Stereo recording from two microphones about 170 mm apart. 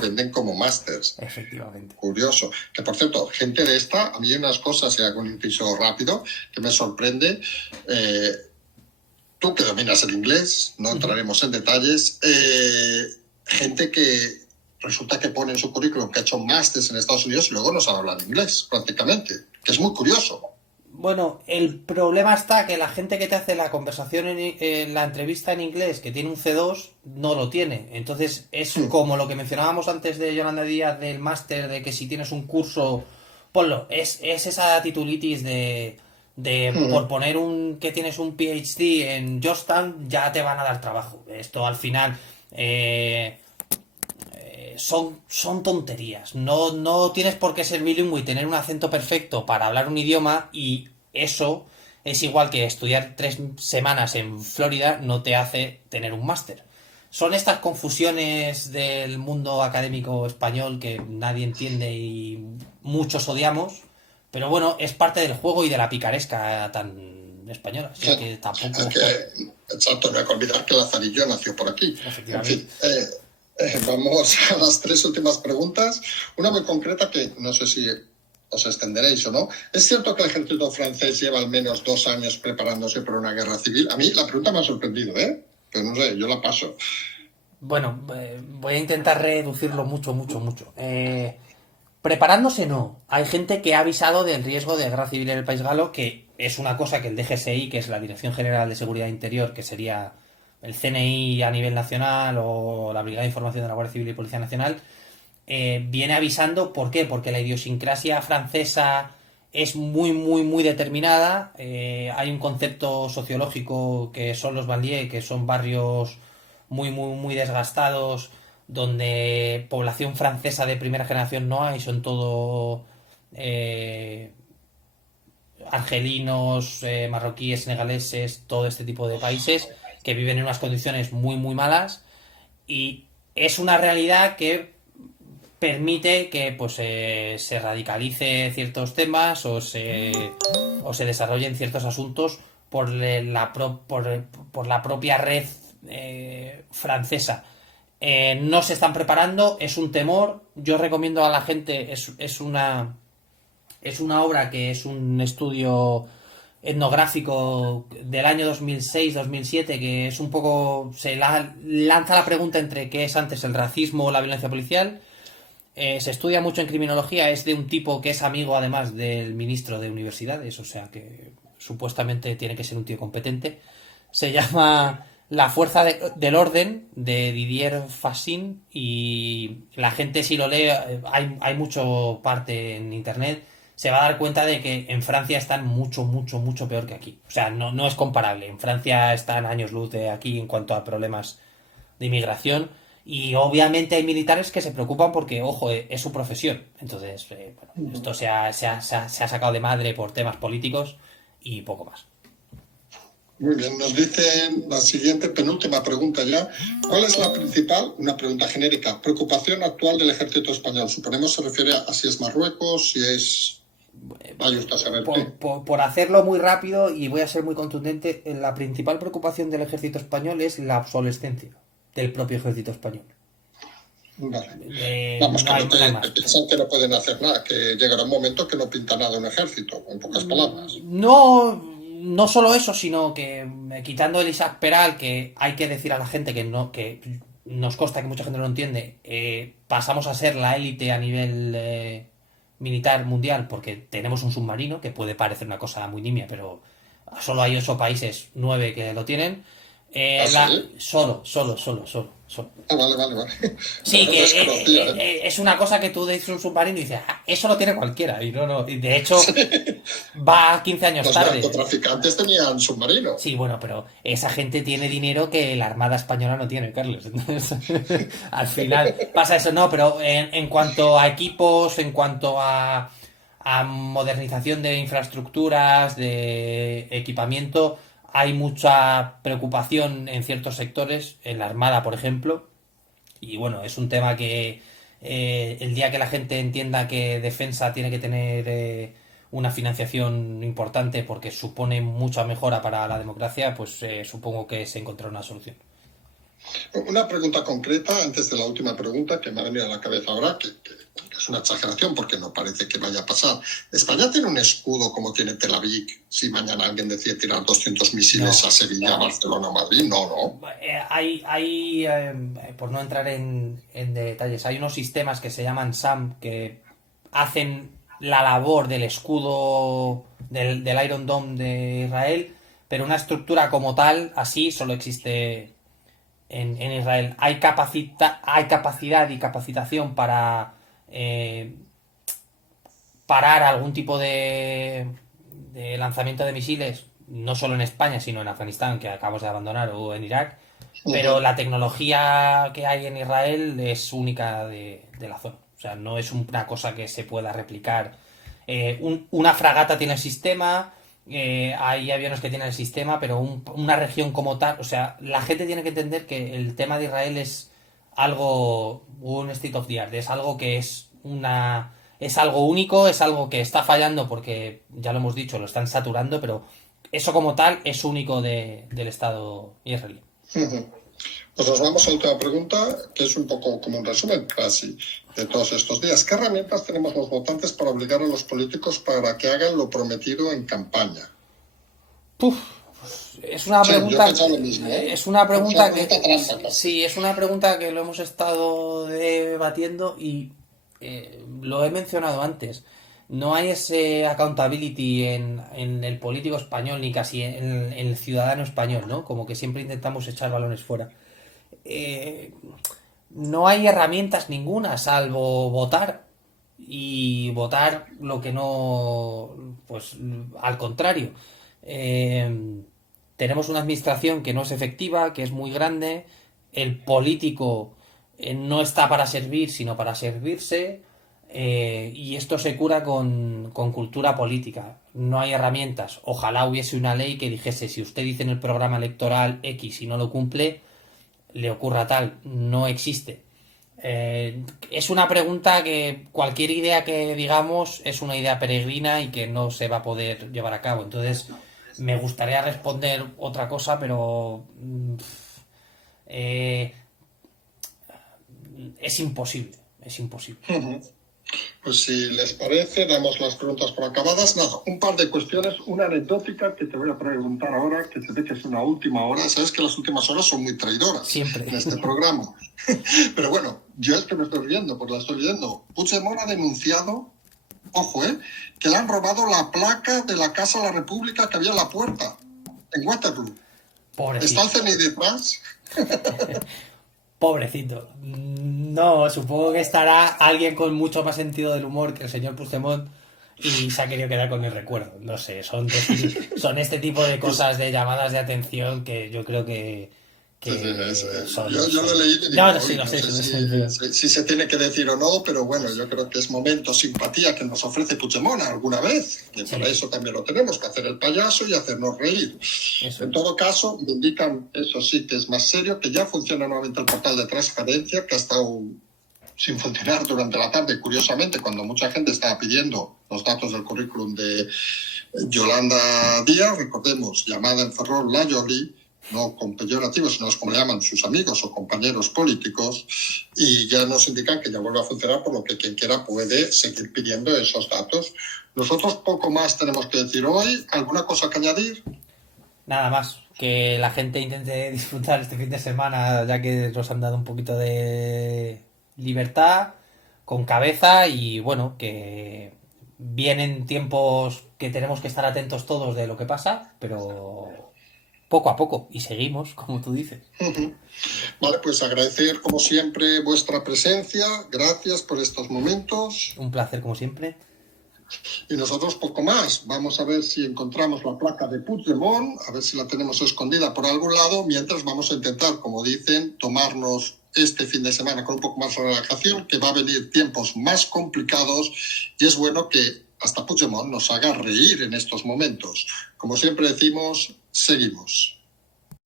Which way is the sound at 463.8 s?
60° right (ahead or behind).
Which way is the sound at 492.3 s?
35° right (ahead or behind).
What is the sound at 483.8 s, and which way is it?
Speech, 45° right (ahead or behind).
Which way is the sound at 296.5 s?
60° right (ahead or behind).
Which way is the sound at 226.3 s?
60° right (ahead or behind).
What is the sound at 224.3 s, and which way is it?
Speech, 65° right (ahead or behind).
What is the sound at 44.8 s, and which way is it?
Speech, 40° right (ahead or behind).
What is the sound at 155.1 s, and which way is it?
Speech, 35° right (ahead or behind).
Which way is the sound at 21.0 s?
40° right (ahead or behind).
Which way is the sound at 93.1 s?
30° right (ahead or behind).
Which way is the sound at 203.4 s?
60° right (ahead or behind).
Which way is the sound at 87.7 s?
30° right (ahead or behind).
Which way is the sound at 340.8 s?
60° right (ahead or behind).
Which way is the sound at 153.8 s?
55° right (ahead or behind).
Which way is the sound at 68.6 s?
60° right (ahead or behind).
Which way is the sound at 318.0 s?
35° right (ahead or behind).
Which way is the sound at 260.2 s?
35° right (ahead or behind).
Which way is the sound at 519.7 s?
60° right (ahead or behind).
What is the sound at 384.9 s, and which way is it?
Speech, 30° right (ahead or behind).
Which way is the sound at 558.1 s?
60° right (ahead or behind).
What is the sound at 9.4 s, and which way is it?
Speech, 60° right (ahead or behind).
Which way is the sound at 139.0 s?
40° right (ahead or behind).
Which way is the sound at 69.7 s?
60° right (ahead or behind).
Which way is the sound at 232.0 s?
35° right (ahead or behind).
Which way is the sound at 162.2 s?
50° right (ahead or behind).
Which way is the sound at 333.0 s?
40° right (ahead or behind).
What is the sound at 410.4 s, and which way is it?
Speech, 40° right (ahead or behind).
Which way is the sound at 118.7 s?
40° right (ahead or behind).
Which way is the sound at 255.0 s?
40° right (ahead or behind).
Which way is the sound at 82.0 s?
65° right (ahead or behind).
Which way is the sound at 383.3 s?
30° right (ahead or behind).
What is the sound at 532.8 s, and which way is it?
Speech, 35° right (ahead or behind).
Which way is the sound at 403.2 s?
25° right (ahead or behind).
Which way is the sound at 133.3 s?
40° right (ahead or behind).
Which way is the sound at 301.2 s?
60° right (ahead or behind).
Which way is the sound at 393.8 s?
35° right (ahead or behind).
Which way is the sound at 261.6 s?
60° right (ahead or behind).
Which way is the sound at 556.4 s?
35° right (ahead or behind).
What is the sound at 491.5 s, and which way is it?
Speech, 60° right (ahead or behind).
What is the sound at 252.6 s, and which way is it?
A man's voice, 60° right (ahead or behind).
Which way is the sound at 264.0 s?
40° right (ahead or behind).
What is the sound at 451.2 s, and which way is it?
Speech, 60° right (ahead or behind).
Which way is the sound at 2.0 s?
60° right (ahead or behind).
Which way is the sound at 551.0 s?
60° right (ahead or behind).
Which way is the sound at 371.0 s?
60° right (ahead or behind).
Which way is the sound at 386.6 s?
35° right (ahead or behind).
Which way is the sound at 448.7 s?
40° right (ahead or behind).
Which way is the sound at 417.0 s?
40° right (ahead or behind).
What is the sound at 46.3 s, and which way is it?
Speech, 45° right (ahead or behind).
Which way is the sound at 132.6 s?
35° right (ahead or behind).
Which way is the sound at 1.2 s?
25° right (ahead or behind).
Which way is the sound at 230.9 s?
40° right (ahead or behind).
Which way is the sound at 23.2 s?
40° right (ahead or behind).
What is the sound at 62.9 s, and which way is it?
Speech, 40° right (ahead or behind).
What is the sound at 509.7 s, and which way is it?
Speech, 60° right (ahead or behind).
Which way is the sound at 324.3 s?
40° right (ahead or behind).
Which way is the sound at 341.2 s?
40° right (ahead or behind).